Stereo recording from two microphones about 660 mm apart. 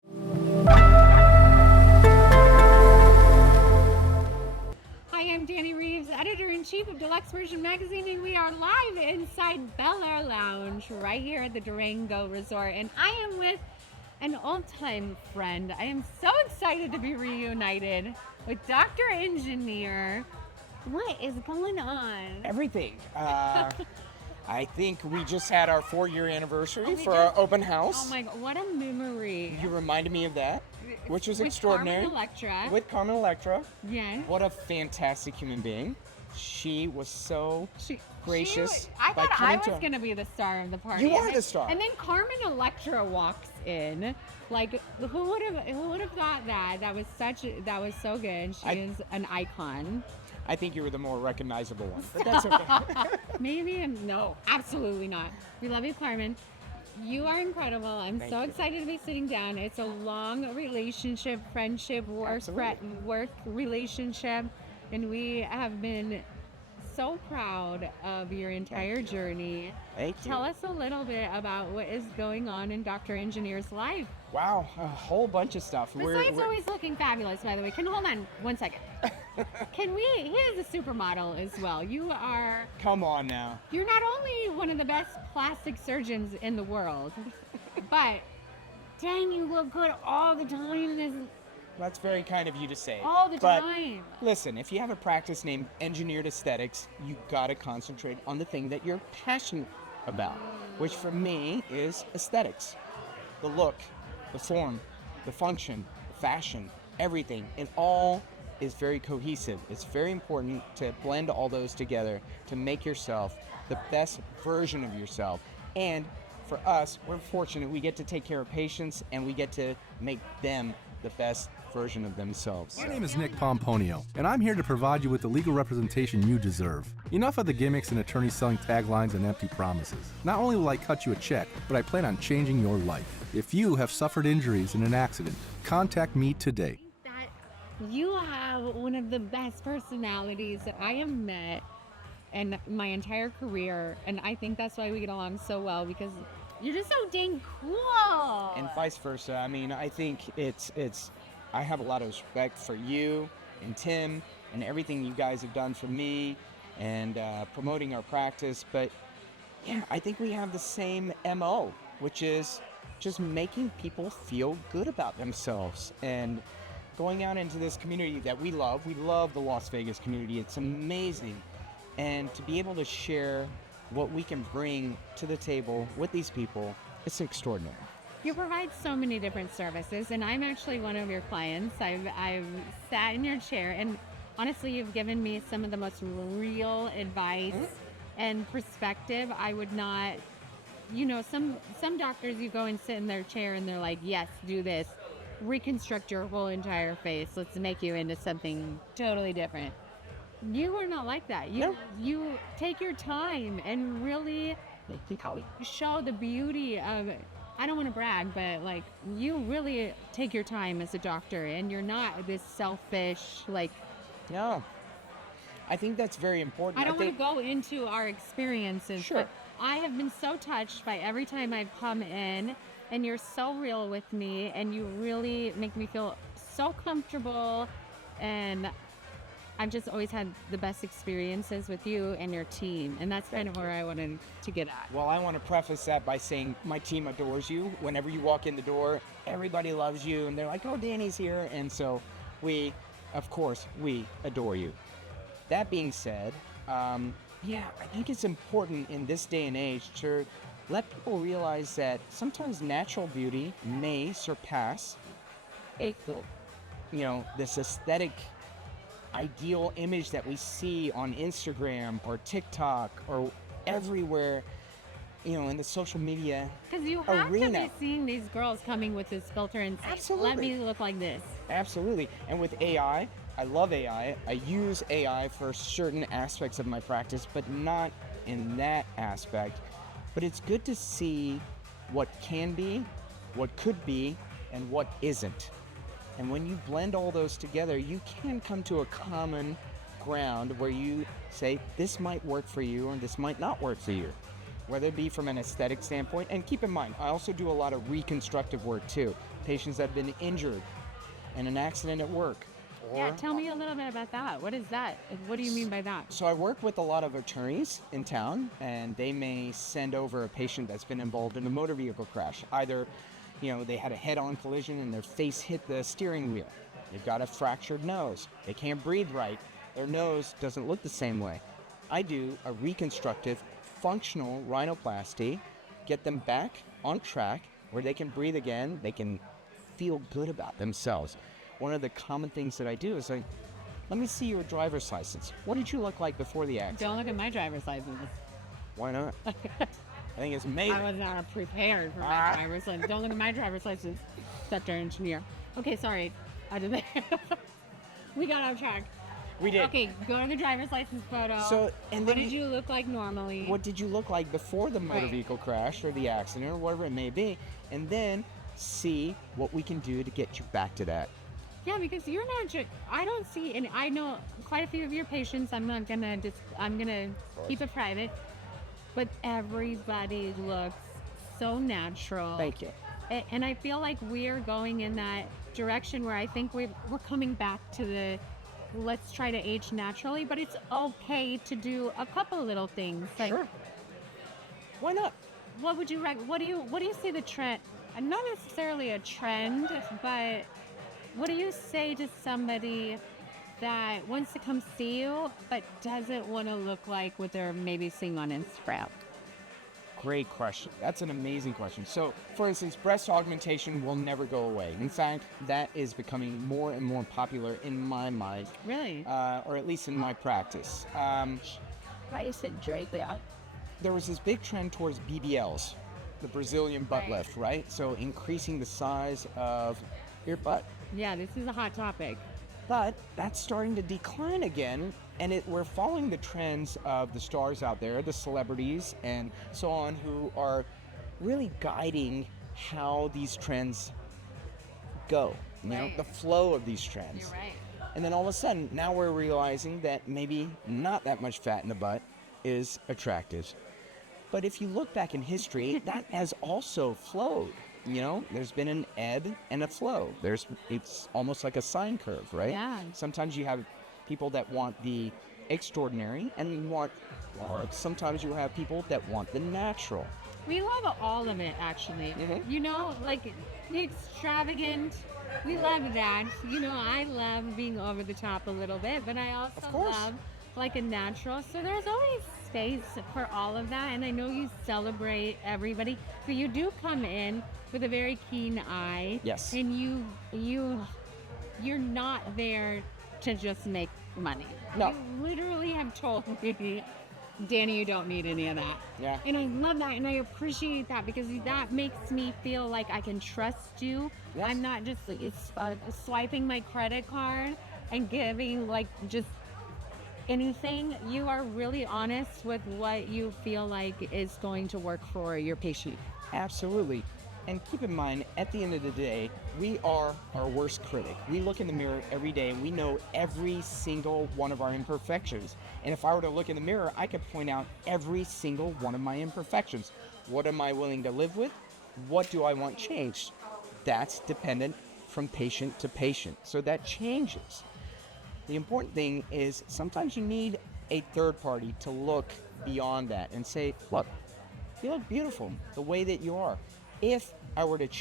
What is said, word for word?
I'm Danny Reeves, editor-in-chief of Deluxe Version Magazine, and we are live inside Bel Air Lounge right here at the Durango Resort. And I am with an old-time friend. I am so excited to be reunited with Doctor Engineer. What is going on? Everything. Uh, I think we just had our four-year anniversary oh, for our open house. Oh my God, what a memory. You reminded me of that, which was with extraordinary. Carmen Electra. With Carmen Electra. Yes. What a fantastic human being. She was so she, gracious. She, I thought I was going to be the star of the party. You are and the star. And then Carmen Electra walks in. Like, who would have who would have thought that? That was such a, that was so good. She I, is an icon. I think you were the more recognizable one, but that's okay. Maybe, no, absolutely not. We love you, Carmen. You are incredible. I'm Thank so you. excited to be sitting down. It's a long relationship, friendship, work, work relationship, and we have been so proud of your entire Thank journey. You. Thank Tell you. us a little bit about what is going on in Doctor Engineer's life. Wow, a whole bunch of stuff. Besides we're, we're... always looking fabulous, by the way. Can hold on one second. Can we? He is a supermodel as well. You are. Come on now. You're not only one of the best plastic surgeons in the world, but dang, you look good all the time. This... That's very kind of you to say. All the but time. Listen, if you have a practice named Engineered Aesthetics, you gotta concentrate on the thing that you're passionate about, which for me is aesthetics. The look, the form, the function, the fashion, everything. It all is very cohesive. It's very important to blend all those together to make yourself the best version of yourself. And for us, we're fortunate we get to take care of patients and we get to make them the best version of themselves. My name is Nick Pomponio, and I'm here to provide you with the legal representation you deserve. Enough of the gimmicks and attorneys selling taglines and empty promises. Not only will I cut you a check, but I plan on changing your life. If you have suffered injuries in an accident, contact me today. You have one of the best personalities that I have met in my entire career, and I think that's why we get along so well, because you're just so dang cool. And vice versa. I mean, I think it's it's. I have a lot of respect for you and Tim and everything you guys have done for me and uh, promoting our practice. But yeah, I think we have the same M O, which is just making people feel good about themselves and going out into this community that we love. We love the Las Vegas community. It's amazing. And to be able to share what we can bring to the table with these people, it's extraordinary. You provide so many different services, and I'm actually one of your clients. I've, I've sat in your chair, and honestly, you've given me some of the most real advice mm-hmm. and perspective. I would not, you know, some, some doctors, you go and sit in their chair, and they're like, yes, do this. Reconstruct your whole entire face. Let's make you into something totally different. You are not like that. You no. you take your time and really show the beauty of it. I don't want to brag, but like you really take your time as a doctor, and you're not this selfish like. Yeah, I think that's very important. I don't I think... want to go into our experiences, sure. but I have been so touched by every time I've come in. And you're so real with me, and you really make me feel so comfortable. And I've just always had the best experiences with you and your team. And that's kind of where I wanted to get at. Well, I want to preface that by saying my team adores you. Whenever you walk in the door, everybody loves you. And they're like, oh, Danny's here. And so we, of course, we adore you. That being said, um, yeah, I think it's important in this day and age to let people realize that sometimes natural beauty may surpass a, you know, this aesthetic ideal image that we see on Instagram or TikTok or everywhere, you know, in the social media arena. Because you have arena. to be seeing these girls coming with this filter and say, Absolutely. let me look like this. Absolutely. And with A I, I love A I. I use A I for certain aspects of my practice, but not in that aspect. But it's good to see what can be, what could be, and what isn't. And when you blend all those together, you can come to a common ground where you say, this might work for you or this might not work for you, whether it be from an aesthetic standpoint. And keep in mind, I also do a lot of reconstructive work too. Patients that have been injured in an accident at work. Or, yeah, tell me a little bit about that. What is that? What do you mean by that? So I work with a lot of attorneys in town, and they may send over a patient that's been involved in a motor vehicle crash. Either, you know, they had a head-on collision and their face hit the steering wheel. They've got a fractured nose. They can't breathe right. Their nose doesn't look the same way. I do a reconstructive, functional rhinoplasty, get them back on track where they can breathe again. They can feel good about themselves. One of the common things that I do is like, let me see your driver's license. What did you look like before the accident? Don't look at my driver's license. Why not? I think it's amazing. I was not prepared for my ah. driver's license. Don't look at my driver's license, Doctor Engineer. Okay, sorry. I did that. We got off track. We did. Okay, go to the driver's license photo. So, and then what did you look like normally? What did you look like before the motor right. vehicle crash or the accident or whatever it may be? And then see what we can do to get you back to that. Yeah, because you're not just, I don't see, and I know quite a few of your patients, I'm not going to just, I'm going to keep it private, but everybody looks so natural. Thank you. And I feel like we're going in that direction where I think we're, we're coming back to the, let's try to age naturally, but it's okay to do a couple little things. Like, sure. Why not? What would you rec- what do you what do you see the trend? Not necessarily a trend, but what do you say to somebody that wants to come see you but doesn't want to look like what they're maybe seeing on Instagram? Great question. That's an amazing question. So, for instance, breast augmentation will never go away. In fact, that is becoming more and more popular in my mind. Really? Uh, or at least in my practice. Um, Why is it Drake? There was this big trend towards B B Ls, the Brazilian butt right. lift, right? So increasing the size of your butt. Yeah, this is a hot topic. But that's starting to decline again, and it, we're following the trends of the stars out there, the celebrities and so on, who are really guiding how these trends go, you right. know, the flow of these trends. You're right. And then all of a sudden, now we're realizing that maybe not that much fat in the butt is attractive. But if you look back in history, that has also flowed. You know, there's been an ebb and a flow. There's, it's almost like a sine curve, right? Yeah. Sometimes you have people that want the extraordinary and you want, or sometimes you have people that want the natural. We love all of it, actually. Mm-hmm. You know, like the extravagant, we love that. You know, I love being over the top a little bit, but I also love like a natural. So there's always space for all of that. And I know you celebrate everybody. So you do come in with a very keen eye. Yes. And you, you, you're not there to just make money. No. You literally have told me, Danny, you don't need any of that. Yeah. And I love that, and I appreciate that, because that makes me feel like I can trust you. Yes. I'm not just like, it's, uh, swiping my credit card and giving like just anything. You are really honest with what you feel like is going to work for your patient. Absolutely. And keep in mind, at the end of the day, we are our worst critic. We look in the mirror every day and we know every single one of our imperfections. And if I were to look in the mirror, I could point out every single one of my imperfections. What am I willing to live with? What do I want changed? That's dependent from patient to patient. So that changes. The important thing is sometimes you need a third party to look beyond that and say, look, you look beautiful the way that you are. If I were to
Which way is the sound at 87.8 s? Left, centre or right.
Left.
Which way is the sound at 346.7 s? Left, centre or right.
Left.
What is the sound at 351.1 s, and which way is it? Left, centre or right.
Speech, left.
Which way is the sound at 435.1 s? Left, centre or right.
Centre.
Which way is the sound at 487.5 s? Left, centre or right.
Left.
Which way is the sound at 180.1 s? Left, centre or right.
Left.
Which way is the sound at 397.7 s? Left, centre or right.
Centre.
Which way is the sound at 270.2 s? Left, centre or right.
Left.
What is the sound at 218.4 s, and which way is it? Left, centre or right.
Speech, centre.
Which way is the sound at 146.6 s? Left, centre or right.
Centre.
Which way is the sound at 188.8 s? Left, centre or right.
Left.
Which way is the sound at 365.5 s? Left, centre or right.
Centre.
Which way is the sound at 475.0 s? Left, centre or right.
Left.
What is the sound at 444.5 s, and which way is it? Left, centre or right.
Speech, centre.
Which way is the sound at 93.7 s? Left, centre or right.
Left.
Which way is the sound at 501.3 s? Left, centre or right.
Left.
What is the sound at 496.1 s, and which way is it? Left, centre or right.
Speech, left.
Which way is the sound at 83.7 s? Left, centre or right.
Left.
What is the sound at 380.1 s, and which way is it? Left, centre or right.
Speech, left.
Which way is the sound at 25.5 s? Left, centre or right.
Right.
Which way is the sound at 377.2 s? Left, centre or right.
Left.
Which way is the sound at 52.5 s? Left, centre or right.
Left.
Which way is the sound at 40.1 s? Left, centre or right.
Centre.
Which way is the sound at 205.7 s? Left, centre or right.
Left.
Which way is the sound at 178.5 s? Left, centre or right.
Left.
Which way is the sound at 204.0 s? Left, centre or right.
Left.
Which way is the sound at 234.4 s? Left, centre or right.
Centre.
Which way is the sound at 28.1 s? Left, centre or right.
Left.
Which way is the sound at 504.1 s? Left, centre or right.
Centre.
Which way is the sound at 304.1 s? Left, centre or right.
Centre.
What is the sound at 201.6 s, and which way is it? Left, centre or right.
Speech, centre.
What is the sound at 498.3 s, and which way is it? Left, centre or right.
Speech, centre.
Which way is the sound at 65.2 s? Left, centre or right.
Left.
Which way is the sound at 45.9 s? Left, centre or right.
Left.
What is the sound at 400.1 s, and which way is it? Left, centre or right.
Speech, centre.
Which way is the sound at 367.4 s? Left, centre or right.
Left.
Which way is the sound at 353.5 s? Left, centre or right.
Centre.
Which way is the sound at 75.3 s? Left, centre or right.
Centre.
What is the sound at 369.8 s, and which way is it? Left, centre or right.
Speech, left.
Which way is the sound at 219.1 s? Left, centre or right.
Left.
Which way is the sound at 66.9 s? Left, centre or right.
Left.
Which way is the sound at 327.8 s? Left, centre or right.
Centre.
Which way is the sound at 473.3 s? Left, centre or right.
Left.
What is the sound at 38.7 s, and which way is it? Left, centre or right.
Speech, left.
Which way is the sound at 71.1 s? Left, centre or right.
Left.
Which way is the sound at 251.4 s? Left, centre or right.
Centre.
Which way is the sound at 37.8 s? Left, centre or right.
Left.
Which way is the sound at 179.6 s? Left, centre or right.
Centre.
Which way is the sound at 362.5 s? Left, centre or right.
Left.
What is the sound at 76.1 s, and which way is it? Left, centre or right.
A woman's voice, left.